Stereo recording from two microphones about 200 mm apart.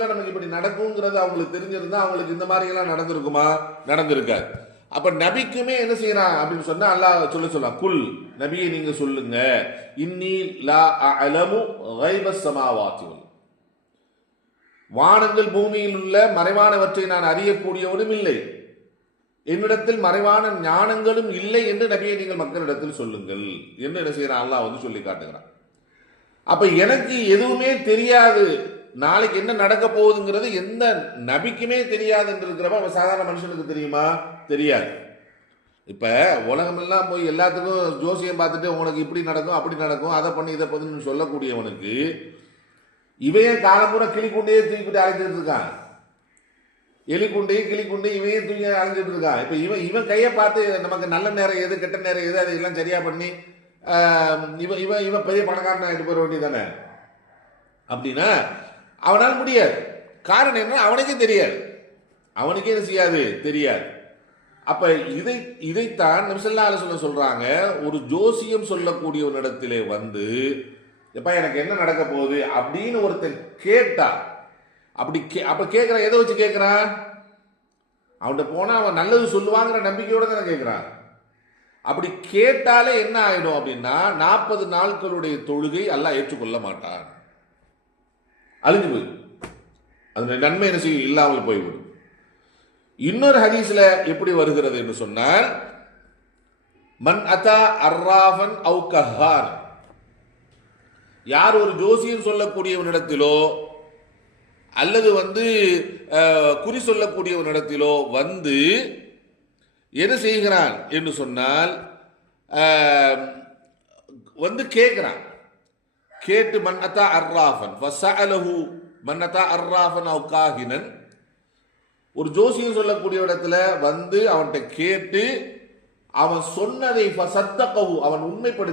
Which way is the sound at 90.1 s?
25° left (ahead or behind).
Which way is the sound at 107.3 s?
30° left (ahead or behind).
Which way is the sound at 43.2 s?
25° left (ahead or behind).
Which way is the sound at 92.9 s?
25° left (ahead or behind).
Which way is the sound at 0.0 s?
25° left (ahead or behind).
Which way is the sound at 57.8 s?
25° left (ahead or behind).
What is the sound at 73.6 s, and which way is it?
A man's voice, 25° left (ahead or behind).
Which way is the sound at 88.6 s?
30° left (ahead or behind).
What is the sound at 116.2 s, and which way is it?
A man's voice, 30° left (ahead or behind).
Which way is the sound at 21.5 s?
25° left (ahead or behind).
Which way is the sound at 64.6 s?
25° left (ahead or behind).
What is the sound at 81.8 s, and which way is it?
A man's voice, 25° left (ahead or behind).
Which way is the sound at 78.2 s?
25° left (ahead or behind).